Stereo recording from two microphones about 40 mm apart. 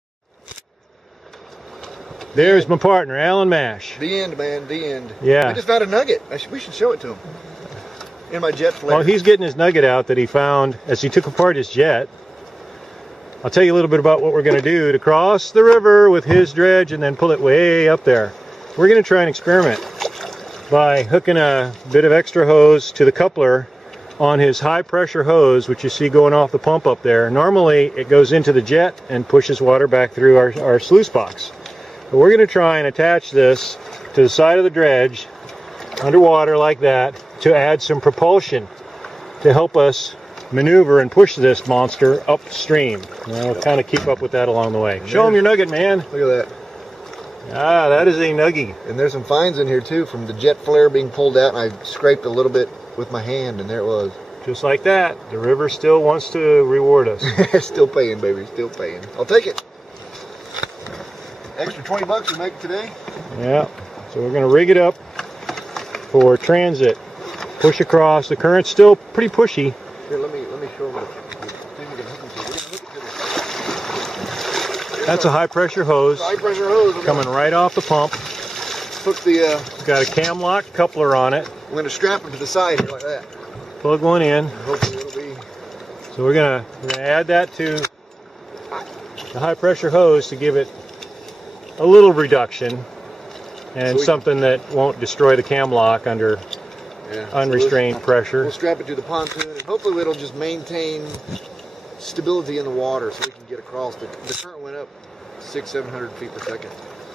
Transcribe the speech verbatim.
There's my partner, Alan Mash. The end, man, the end. Yeah. We just found a nugget. I should, we should show it to him. In my jet flare. Well, he's getting his nugget out that he found as he took apart his jet. I'll tell you a little bit about what we're going to do to cross the river with his dredge and then pull it way up there. We're going to try an experiment by hooking a bit of extra hose to the coupler on his high pressure hose, which you see going off the pump up there. Normally it goes into the jet and pushes water back through our, our sluice box. But we're going to try and attach this to the side of the dredge underwater like that to add some propulsion to help us maneuver and push this monster upstream. And we'll kind of keep up with that along the way. Show him your nugget, man. Look at that. Ah, that is a nuggie. And there's some fines in here too from the jet flare being pulled out, and I scraped a little bit with my hand, and there it was. Just like that. The river still wants to reward us. Still paying, baby. Still paying. I'll take it. Extra twenty bucks to make today. Yeah. So we're going to rig it up for transit. Push across. The current's still pretty pushy. Here, let me let me show them the thing we're going to hook it to. We're going to hook it to this. That's a high pressure hose. High pressure hose. Coming right off the pump. Hook the. Uh, got a cam lock coupler on it. We're going to strap it to the side here like that. Plug one in. Hopefully it'll be. So we're going to we're going to add that to the high pressure hose to give it a little reduction and so something can, that won't destroy the cam lock under yeah, unrestrained so we'll, pressure. We'll strap it to the pontoon and hopefully it'll just maintain stability in the water so we can get across. The, the current went up six, seven hundred feet per second.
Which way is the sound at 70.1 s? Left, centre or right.
Left.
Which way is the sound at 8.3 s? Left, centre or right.
Centre.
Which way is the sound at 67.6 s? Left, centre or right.
Centre.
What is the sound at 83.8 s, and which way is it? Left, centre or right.
Speech, centre.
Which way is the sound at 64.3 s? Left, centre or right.
Centre.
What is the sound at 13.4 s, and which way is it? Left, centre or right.
A man's voice, centre.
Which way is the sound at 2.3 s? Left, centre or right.
Centre.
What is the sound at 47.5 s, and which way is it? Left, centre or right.
Speech, centre.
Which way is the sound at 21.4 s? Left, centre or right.
Centre.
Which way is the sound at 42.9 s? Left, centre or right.
Centre.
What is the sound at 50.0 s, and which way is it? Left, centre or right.
Speech, centre.